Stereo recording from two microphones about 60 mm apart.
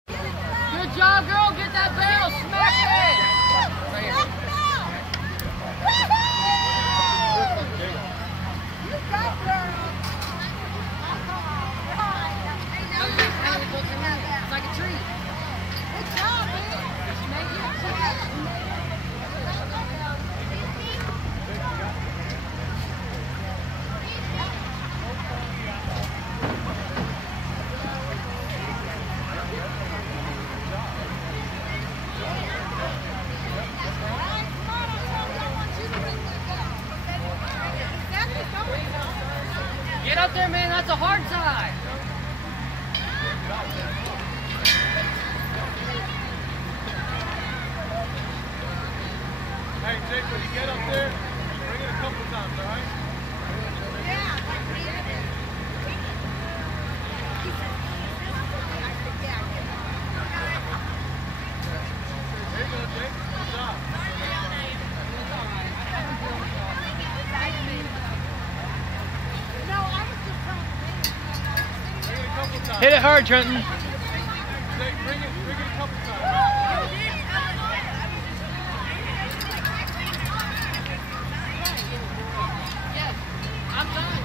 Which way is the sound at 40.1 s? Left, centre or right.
Right.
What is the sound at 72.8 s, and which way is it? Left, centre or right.
Speech, right.